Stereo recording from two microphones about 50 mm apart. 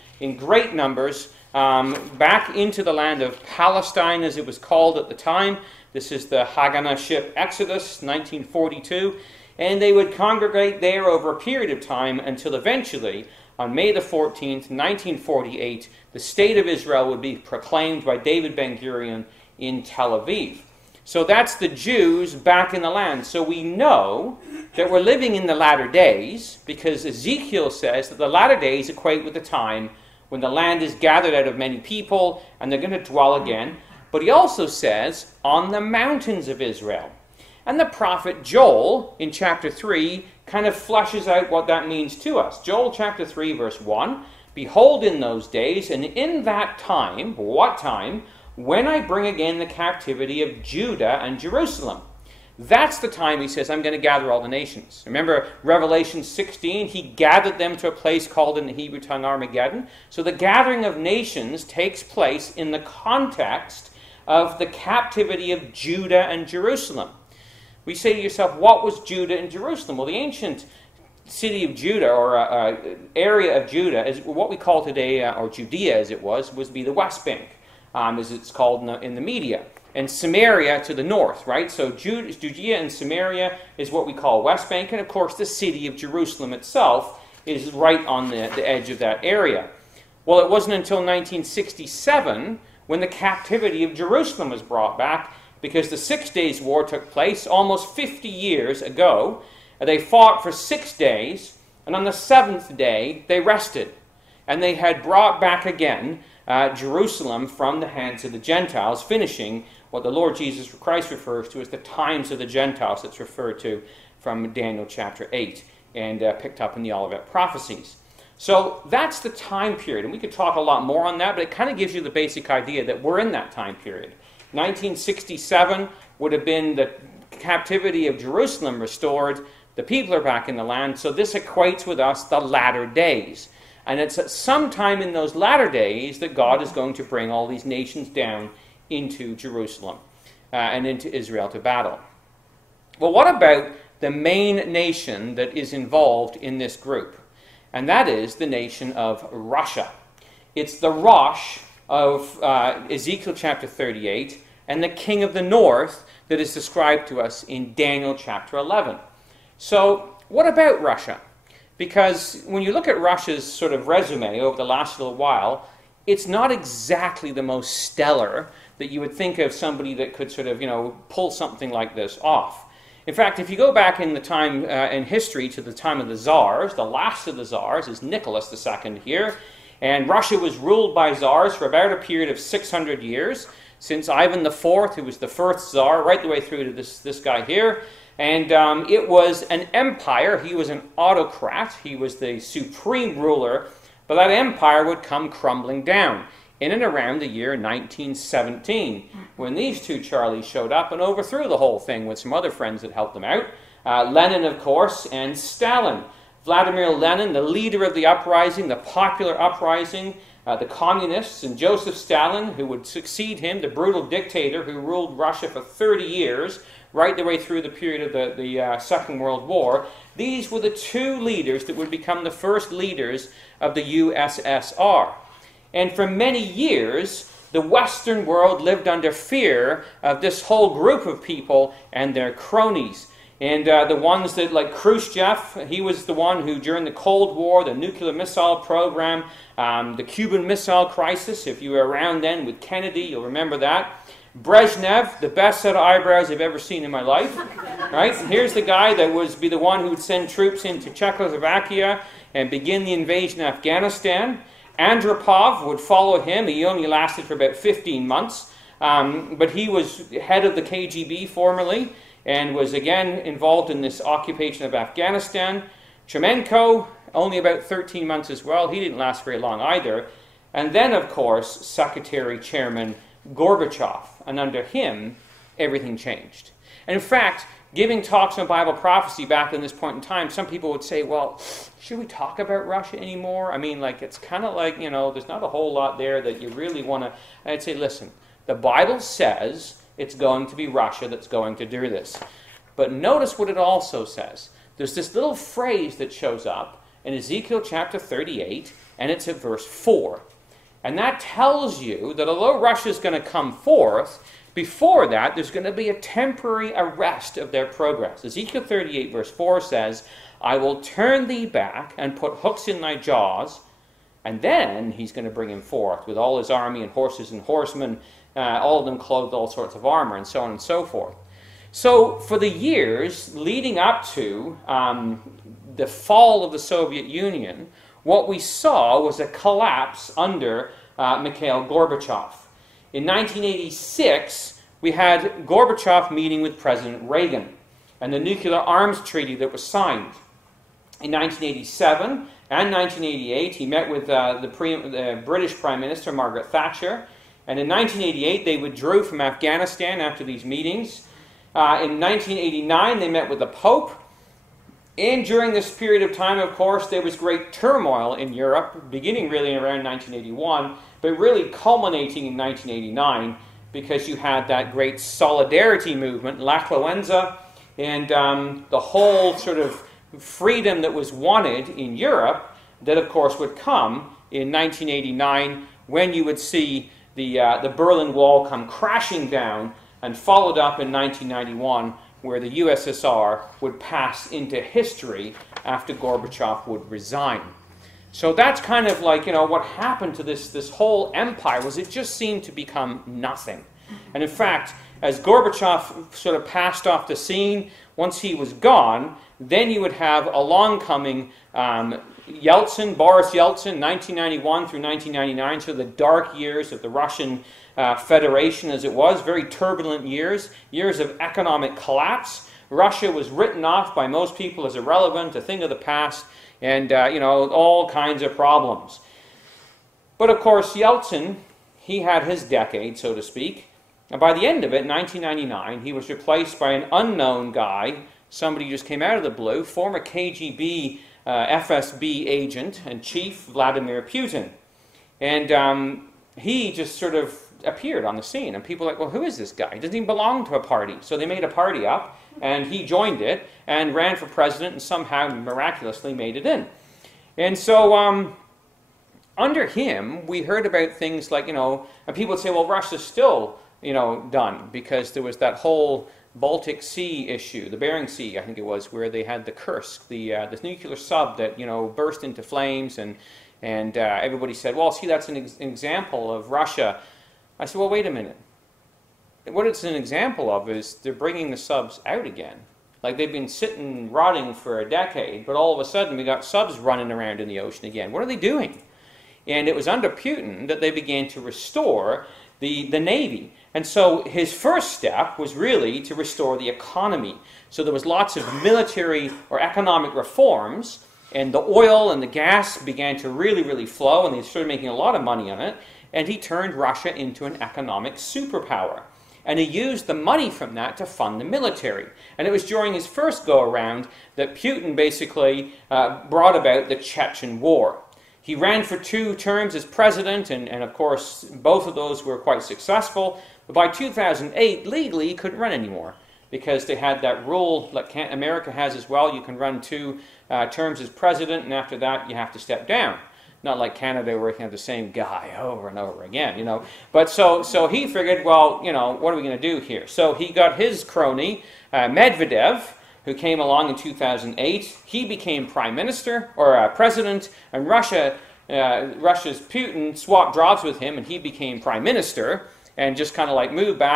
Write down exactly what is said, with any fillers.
in great numbers um, back into the land of Palestine, as it was called at the time. This is the Haganah ship Exodus, nineteen forty-two. And they would congregate there over a period of time until eventually, on May the fourteenth, nineteen forty-eight, the State of Israel would be proclaimed by David Ben-Gurion in Tel Aviv. So that's the Jews back in the land. So we know that we're living in the latter days because Ezekiel says that the latter days equate with the time when the land is gathered out of many people and they're going to dwell again. But he also says, on the mountains of Israel. And the prophet Joel, in chapter three, kind of fleshes out what that means to us. Joel chapter three, verse one, "Behold in those days, and in that time," what time? "When I bring again the captivity of Judah and Jerusalem." That's the time, he says, I'm going to gather all the nations. Remember Revelation sixteen? He gathered them to a place called in the Hebrew tongue Armageddon. So the gathering of nations takes place in the context of the captivity of Judah and Jerusalem. We say to yourself, what was Judah and Jerusalem? Well, the ancient city of Judah, or uh, uh, area of Judah, is what we call today, uh, or Judea as it was, was be the West Bank, um, as it's called in the, in the media. And Samaria to the north, right? So Judea and Samaria is what we call West Bank. And of course, the city of Jerusalem itself is right on the, the edge of that area. Well, it wasn't until nineteen sixty-seven when the captivity of Jerusalem was brought back, because the Six Days War took place almost fifty years ago. They fought for six days, and on the seventh day, they rested. And they had brought back again uh, Jerusalem from the hands of the Gentiles, finishing what the Lord Jesus Christ refers to as the times of the Gentiles. That's referred to from Daniel chapter eight and uh, picked up in the Olivet prophecies. So that's the time period, and we could talk a lot more on that, but it kind of gives you the basic idea that we're in that time period. nineteen sixty-seven would have been the captivity of Jerusalem restored. The people are back in the land, so this equates with us the latter days. And it's at some time in those latter days that God is going to bring all these nations down into Jerusalem uh, and into Israel to battle. Well, what about the main nation that is involved in this group? And that is the nation of Russia. It's the Rosh of uh, Ezekiel chapter thirty-eight and the king of the north that is described to us in Daniel chapter eleven. So what about Russia? Because when you look at Russia's sort of resume over the last little while, it's not exactly the most stellar that you would think of somebody that could sort of, you know, pull something like this off. In fact, if you go back in the time uh, in history to the time of the Tsars, the last of the Tsars is Nicholas the Second here, and Russia was ruled by Tsars for about a period of six hundred years, since Ivan the Fourth, who was the first Tsar, right the way through to this, this guy here. And um, it was an empire. He was an autocrat. He was the supreme ruler. But that empire would come crumbling down in and around the year nineteen seventeen, when these two Charlies showed up and overthrew the whole thing with some other friends that helped them out. Uh, Lenin, of course, and Stalin. Vladimir Lenin, the leader of the uprising, the popular uprising, uh, the communists, and Joseph Stalin, who would succeed him, the brutal dictator who ruled Russia for thirty years, right the way through the period of the, the uh, Second World War. These were the two leaders that would become the first leaders of the U S S R. And for many years, the Western world lived under fear of this whole group of people and their cronies. And uh, the ones that, like Khrushchev, he was the one who, during the Cold War, the nuclear missile program, um, the Cuban Missile Crisis, if you were around then with Kennedy, you'll remember that. Brezhnev, the best set of eyebrows I've ever seen in my life. Right? And here's the guy that was be the one who would send troops into Czechoslovakia and begin the invasion of Afghanistan. Andropov would follow him. He only lasted for about fifteen months. Um, but he was head of the K G B formerly, and was again involved in this occupation of Afghanistan. Chemenko, only about thirteen months as well. He didn't last very long either. And then, of course, Secretary Chairman Gorbachev. And under him, everything changed. And in fact, giving talks on Bible prophecy back in this point in time, some people would say, well, should we talk about Russia anymore? I mean, like, it's kind of like, you know, there's not a whole lot there that you really want to... I'd say, listen, the Bible says it's going to be Russia that's going to do this. But notice what it also says. There's this little phrase that shows up in Ezekiel chapter thirty-eight, and it's at verse four. And that tells you that although Russia is going to come forth, before that, there's going to be a temporary arrest of their progress. Ezekiel thirty-eight verse four says, I will turn thee back and put hooks in thy jaws, and then he's going to bring him forth with all his army and horses and horsemen, uh, all of them clothed with all sorts of armor, and so on and so forth. So for the years leading up to um, the fall of the Soviet Union, what we saw was a collapse under uh, Mikhail Gorbachev. In nineteen eighty-six, we had Gorbachev meeting with President Reagan and the nuclear arms treaty that was signed. In nineteen eighty-seven and nineteen eighty-eight, he met with uh, the, pre the British Prime Minister, Margaret Thatcher. And in nineteen eighty-eight, they withdrew from Afghanistan after these meetings. Uh, in nineteen eighty-nine, they met with the Pope. And during this period of time, of course, there was great turmoil in Europe, beginning really around nineteen eighty-one, but really culminating in nineteen eighty-nine, because you had that great solidarity movement, L'Aquenza, and um, the whole sort of freedom that was wanted in Europe, that of course would come in nineteen eighty-nine, when you would see the, uh, the Berlin Wall come crashing down, and followed up in nineteen ninety-one, where the U S S R would pass into history after Gorbachev would resign. So that's kind of like, you know, what happened to this, this whole empire was it just seemed to become nothing. And in fact, as Gorbachev sort of passed off the scene, once he was gone, then you would have along coming um, Yeltsin, Boris Yeltsin, nineteen ninety-one through nineteen ninety-nine, so the dark years of the Russian uh, Federation as it was, very turbulent years, years of economic collapse. Russia was written off by most people as irrelevant, a thing of the past, and uh, you know, all kinds of problems. But of course, Yeltsin, he had his decade, so to speak, and by the end of it, nineteen ninety-nine, he was replaced by an unknown guy, somebody who just came out of the blue, former K G B, uh, F S B agent and chief, Vladimir Putin. And um, he just sort of appeared on the scene, and people were like, well, who is this guy? He doesn't even belong to a party. So they made a party up, and he joined it, and ran for president, and somehow miraculously made it in. And so, um, under him, we heard about things like, you know, and people would say, well, Russia's still, you know, done, because there was that whole Baltic Sea issue, the Bering Sea, I think it was, where they had the Kursk, the, uh, the nuclear sub that, you know, burst into flames, and, and uh, everybody said, well, see, that's an, ex an example of Russia. I said, well, wait a minute. What it's an example of is they're bringing the subs out again. Like they've been sitting, rotting for a decade, but all of a sudden we got subs running around in the ocean again. What are they doing? And it was under Putin that they began to restore the, the Navy. And so his first step was really to restore the economy. So there was lots of military or economic reforms, and the oil and the gas began to really, really flow, and they started making a lot of money on it. And he turned Russia into an economic superpower. And he used the money from that to fund the military. And it was during his first go-around that Putin basically uh, brought about the Chechen War. He ran for two terms as president, and, and of course both of those were quite successful. But by two thousand eight, legally he couldn't run anymore, because they had that rule like America has as well. You can run two uh, terms as president, and after that you have to step down. Not like Canada where you can have the same guy over and over again, you know. But so, so he figured, well, you know, what are we going to do here? So he got his crony, uh, Medvedev, who came along in two thousand eight. He became prime minister, or uh, president, and Russia, uh, Russia's Putin swapped jobs with him, and he became prime minister, and just kind of like moved back.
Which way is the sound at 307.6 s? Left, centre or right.
Centre.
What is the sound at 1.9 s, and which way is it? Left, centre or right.
Speech, left.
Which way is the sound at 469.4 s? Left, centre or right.
Centre.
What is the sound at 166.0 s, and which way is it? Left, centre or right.
Speech, centre.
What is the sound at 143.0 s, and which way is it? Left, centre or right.
Speech, centre.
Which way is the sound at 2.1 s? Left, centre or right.
Centre.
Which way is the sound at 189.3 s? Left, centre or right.
Centre.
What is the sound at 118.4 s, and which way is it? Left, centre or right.
Speech, centre.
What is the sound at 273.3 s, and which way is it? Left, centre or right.
Speech, centre.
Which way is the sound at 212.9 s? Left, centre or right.
Centre.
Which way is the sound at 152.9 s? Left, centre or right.
Centre.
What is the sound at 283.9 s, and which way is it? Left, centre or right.
Speech, centre.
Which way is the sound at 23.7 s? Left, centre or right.
Centre.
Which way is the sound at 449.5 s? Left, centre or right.
Centre.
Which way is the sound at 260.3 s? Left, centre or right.
Centre.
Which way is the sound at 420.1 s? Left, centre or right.
Centre.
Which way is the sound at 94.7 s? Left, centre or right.
Centre.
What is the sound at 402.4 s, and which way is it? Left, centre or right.
Speech, centre.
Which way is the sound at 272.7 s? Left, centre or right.
Left.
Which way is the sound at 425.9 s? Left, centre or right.
Centre.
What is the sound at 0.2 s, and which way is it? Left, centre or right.
Speech, centre.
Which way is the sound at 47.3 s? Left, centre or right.
Centre.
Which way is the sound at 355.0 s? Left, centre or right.
Centre.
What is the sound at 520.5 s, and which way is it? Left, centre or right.
Speech, centre.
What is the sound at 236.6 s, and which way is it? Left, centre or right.
Speech, centre.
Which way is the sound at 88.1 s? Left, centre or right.
Left.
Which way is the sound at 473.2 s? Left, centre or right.
Centre.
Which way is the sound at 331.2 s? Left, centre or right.
Centre.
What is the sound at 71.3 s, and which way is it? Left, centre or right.
Speech, centre.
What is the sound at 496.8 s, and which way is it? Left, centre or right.
Speech, centre.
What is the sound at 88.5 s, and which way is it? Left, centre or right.
Speech, centre.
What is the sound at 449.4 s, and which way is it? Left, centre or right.
Speech, centre.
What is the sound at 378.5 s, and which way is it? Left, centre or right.
Speech, centre.